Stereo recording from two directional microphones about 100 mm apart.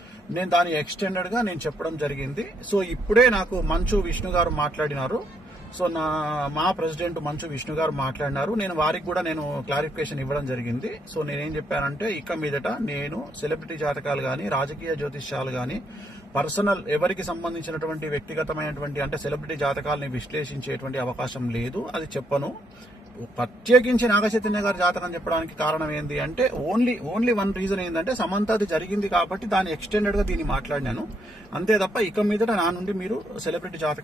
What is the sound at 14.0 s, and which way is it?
A man's voice, 15° left (ahead or behind).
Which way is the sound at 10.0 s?
15° left (ahead or behind).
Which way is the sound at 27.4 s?
15° left (ahead or behind).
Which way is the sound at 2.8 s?
Centre (ahead or behind).